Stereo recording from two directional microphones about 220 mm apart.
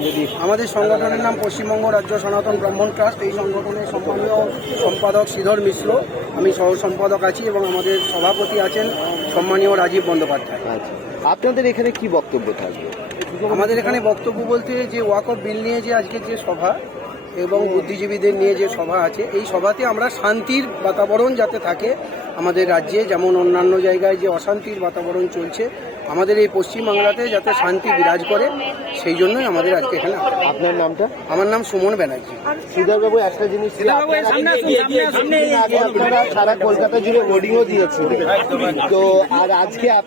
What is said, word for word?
আমাদের সংগঠনের নাম পশ্চিমবঙ্গ রাজ্য সনাতন ব্রাহ্মণ ট্রাস্ট। এই সংগঠনের সম্মানীয় সম্পাদক শ্রীধর মিশ্র, আমি সহ সম্পাদক আছি এবং আমাদের সভাপতি আছেন সম্মানীয় রাজীব বন্দ্যোপাধ্যায়। আচ্ছা, আপনাদের এখানে কি বক্তব্য থাকবে? আমাদের এখানে বক্তব্য বলতে যে ওয়াকফ বিল নিয়ে যে আজকে যে সভা এবং বুদ্ধিজীবীদের নিয়ে যে সভা আছে, এই সভাতে আমরা শান্তির বাতাবরণ যাতে থাকে আমাদের রাজ্যে, যেমন অন্যান্য জায়গায় যে অশান্তির বাতাবরণ চলছে, আমাদের এই পশ্চিমবাংলাতে যাতে শান্তি বিরাজ করে, সেই জন্যই আমাদের আজকে এখানে। আপনার নামটা? আমার নাম সুমন ব্যানার্জি। শ্রীধরবাবু, একটা জিনিস, আপনারা সারা কলকাতা জুড়ে হোর্ডিংও দিয়েছেন, তো আর আজকে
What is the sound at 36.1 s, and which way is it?
A man's voice, 15° left (ahead or behind).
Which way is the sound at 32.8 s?
30° left (ahead or behind).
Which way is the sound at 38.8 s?
30° left (ahead or behind).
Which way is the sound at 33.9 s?
50° left (ahead or behind).